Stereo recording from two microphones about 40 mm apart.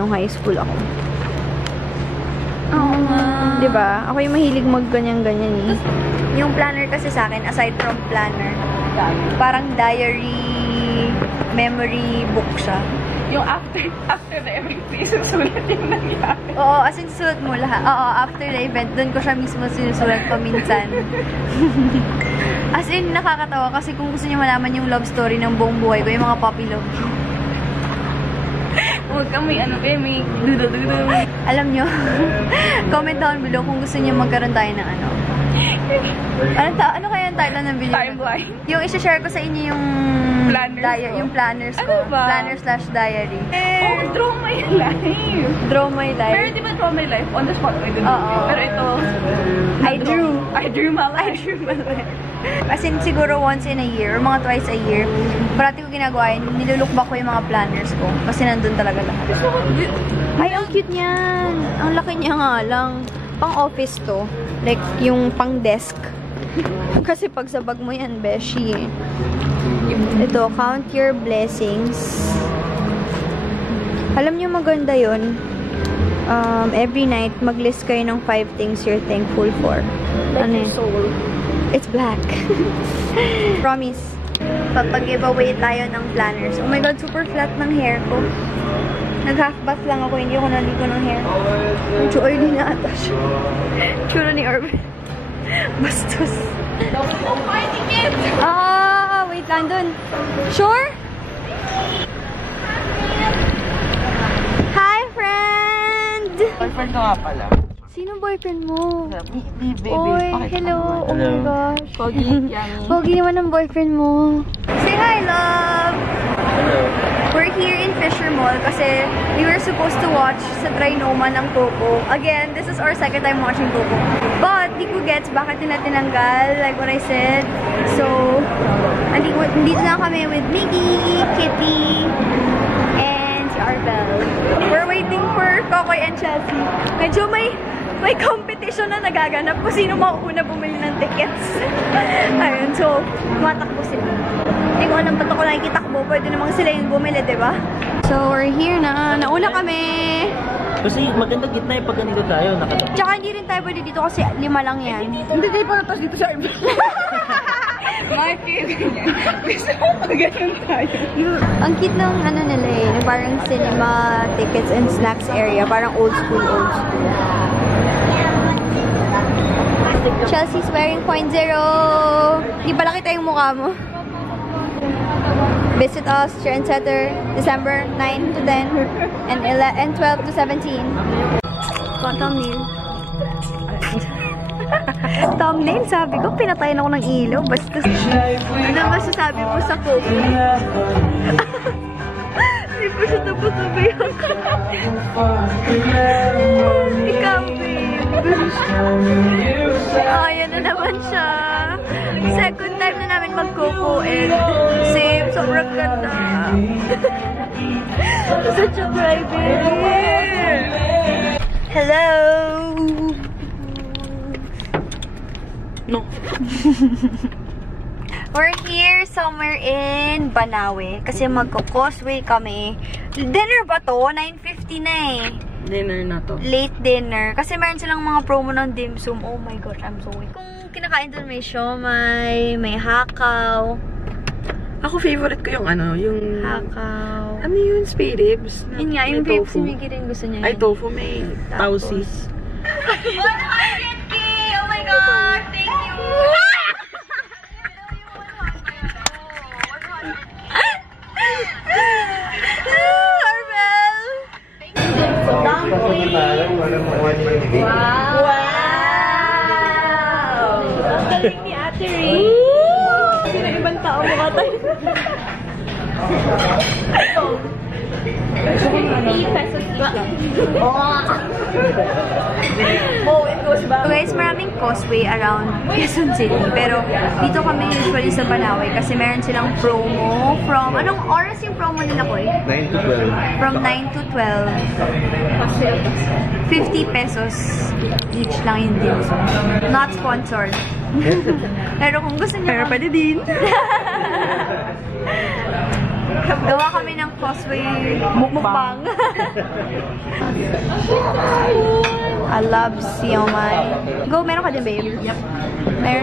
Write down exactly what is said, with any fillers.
Nung high school ako. Oo nga. Diba? Ako yung mahilig mag-ganyan-ganyan eh. Yung planner kasi sa akin, aside from planner, parang diary, memory book siya. Yung after after the event, isusulat yung nangyari. Oo, as in susulat mo lahat. Oo, after the event, doon ko siya mismo sinusulat paminsan. As in, nakakatawa kasi kung gusto niyo malaman yung love story ng buong buhay ko, yung mga puppy love. Huwag ka may ano kayo, may dudo-dudo. Alam nyo, comment down below kung gusto niyo magkaroon tayo ng ano. Ano, ta ano kaya yung title ng video? Tayong buhay. Yung isa-share ko sa inyo yung planner yung planners ko. Ano ba? Planner slash diary. Eh, oh, draw my life. Draw my life. Pero di ba draw my life? On the spot. I don't know. Pero ito, I drew. I drew my life. I drew my life. As in, siguro once in a year, or mga twice a year, parati ko ginagawa yun, nilulook back ko yung mga planners ko. Kasi nandun talaga lahat. Ay, ang cute niyan. Ang laki niya nga lang. Pang-office to. Like, yung pang-desk. Kasi pag sa bag mo yan, beshi eh. Ito, count your blessings. Alam niyo maganda yun. Um, every night, mag-list kayo ng five things you're thankful for. Like ano your soul. It's black. Promise. Papag-giveaway tayo ng planners. Oh my god, super flat ng hair ko. Nag-half bath lang ako, hindi ako naligo ng hair. Medyo oily na ata siya. Tsura ni Orbe. Bastos. I'm finding it! Ah, wait lang dun. Sure? Hi, friend! Boyfriend ko nga pala. Sino boyfriend mo? Baby. Oy, hello. Oh my gosh. Pogi, yummy. Pogi naman ang boyfriend mo. Say hi, love! Hello. We're here in Fisher Mall kasi we were supposed to watch sa Trinoma ng Coco. Again, this is our second time watching Coco. But, di ko gets bakit nila tinanggal, like what I said. So, andito na kami with Mickey, Kitty, and si Arbel. We're waiting for Kokoy and Chelsea. Medyo may may competition na nagaganap kung sino mauuna bumili ng tickets. Ayun, so, tumatakbo sila. Hindi ko alam ba't ako nakikitakbo. Pwede namang sila yung bumili, diba? So, we're here na. Nauna kami. Kasi maganda gitna yung pag ganito tayo. Tsaka hindi rin tayo Dito kasi lima lang yan. Hindi tayo panatas dito sa iba. Market. Gusto mo pa ganun tayo. Ang cute ng ano nila eh. Parang cinema, tickets, and snacks area. Parang old school, old school. Chelsea's wearing point zero. Di pala kita yung mukha mo. Visit us, Trendsetter, December nine to ten and and twelve to seventeen. Thumbnail. Thumbnail, sabi ko, pinatayin ako ng ilaw. Basta, ano masasabi mo sa Coco? Hindi pa siya tapos na ba yun? Ikaw, babe. Ayan na naman siya. Second time na namin mag-Coco and same, sobrang ganda. Such a private. Hello! No. We're here somewhere in Banawe kasi magko-causeway kami. Dinner ba to? nine fifty na eh. Dinner na to. Late dinner. Kasi meron silang mga promo ng dim sum. Oh my gosh, I'm so weak. Kung kinakain doon may siomay, may hakaw. Ako favorite ko yung ano, yung... Hakaw. Ano yun? Spay ribs? Yun nga, yung ribs si Miggy rin gusto niya yun. Ay, tofu may tausis. one hundred K! Oh my gosh! Thank you! Arbel! Wow! Wow! Ang galing ni Ate Ray! Sino ibang tao mo ka tayo? fifty pesos oh, it goes back. So guys, maraming causeway around Quezon City. Pero dito kami usually sa Banawe kasi meron silang promo from... Anong oras yung promo nila ko eh? nine to twelve. From nine to twelve. fifty pesos each lang yung dim sum. Not sponsored. Pero kung gusto niyo... Pero pwede din. Gawa kami ng causeway mukbang. I love siomai. Go, meron ka din, babe? Yep. Meron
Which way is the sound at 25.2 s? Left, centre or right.
Right.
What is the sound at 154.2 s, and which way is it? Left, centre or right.
A woman's voice, left.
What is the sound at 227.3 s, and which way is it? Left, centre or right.
Music, left.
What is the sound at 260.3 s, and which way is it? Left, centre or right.
Chatter, left.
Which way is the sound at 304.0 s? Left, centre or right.
Left.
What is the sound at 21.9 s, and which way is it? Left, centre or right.
Speech, right.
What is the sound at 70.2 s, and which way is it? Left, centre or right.
Speech, left.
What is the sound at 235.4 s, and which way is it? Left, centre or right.
A man's voice, right.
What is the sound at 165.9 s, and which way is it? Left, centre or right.
Speech, left.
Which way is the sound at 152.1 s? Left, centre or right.
Left.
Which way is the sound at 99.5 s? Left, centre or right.
Centre.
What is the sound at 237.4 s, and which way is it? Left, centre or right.
Speech, right.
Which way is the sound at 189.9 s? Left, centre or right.
Right.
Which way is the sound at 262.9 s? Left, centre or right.
Right.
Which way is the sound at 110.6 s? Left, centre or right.
Centre.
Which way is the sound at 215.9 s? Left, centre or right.
Right.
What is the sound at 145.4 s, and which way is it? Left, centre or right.
A woman's voice, centre.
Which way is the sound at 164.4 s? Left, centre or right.
Right.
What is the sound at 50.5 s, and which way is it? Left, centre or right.
Speech, right.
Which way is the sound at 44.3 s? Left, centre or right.
Right.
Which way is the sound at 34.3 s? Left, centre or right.
Centre.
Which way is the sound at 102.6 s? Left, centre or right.
Left.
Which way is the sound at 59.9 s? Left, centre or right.
Right.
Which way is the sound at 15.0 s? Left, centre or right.
Right.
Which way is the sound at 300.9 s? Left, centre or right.
Right.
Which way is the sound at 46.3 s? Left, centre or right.
Right.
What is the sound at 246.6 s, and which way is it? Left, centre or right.
Snicker, right.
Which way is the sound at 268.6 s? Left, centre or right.
Left.